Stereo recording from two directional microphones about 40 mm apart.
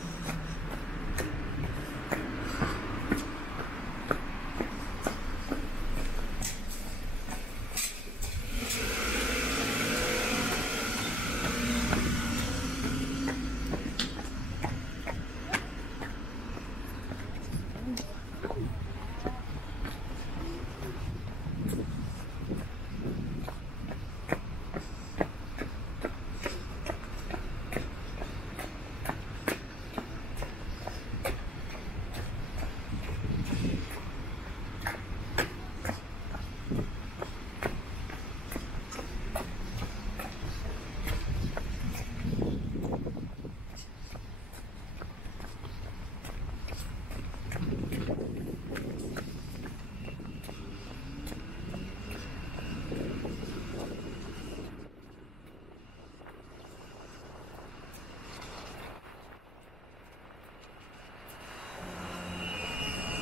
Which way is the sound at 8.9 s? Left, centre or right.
Right.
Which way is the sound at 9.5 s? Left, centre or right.
Centre.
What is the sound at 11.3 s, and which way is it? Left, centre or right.
Vehicle, centre.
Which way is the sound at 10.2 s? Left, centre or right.
Right.